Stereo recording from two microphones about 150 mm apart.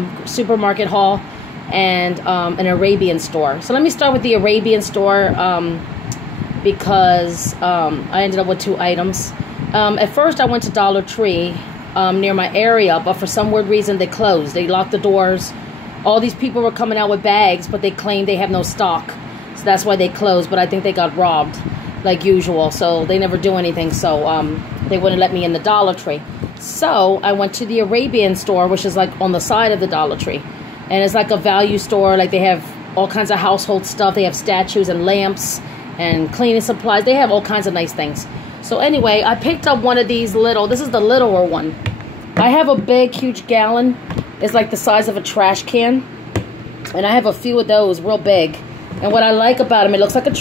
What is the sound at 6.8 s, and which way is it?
Speech, 40° left (ahead or behind).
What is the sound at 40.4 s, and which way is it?
A woman's voice, 35° left (ahead or behind).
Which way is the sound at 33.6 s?
35° left (ahead or behind).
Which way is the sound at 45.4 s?
30° left (ahead or behind).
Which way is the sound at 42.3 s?
50° left (ahead or behind).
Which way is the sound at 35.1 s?
45° left (ahead or behind).